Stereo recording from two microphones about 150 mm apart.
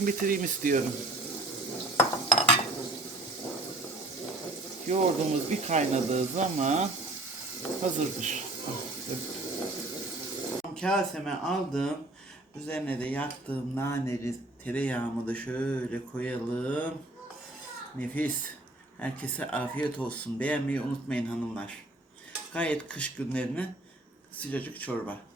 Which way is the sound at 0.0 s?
65° right (ahead or behind).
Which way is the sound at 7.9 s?
55° right (ahead or behind).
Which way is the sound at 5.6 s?
50° right (ahead or behind).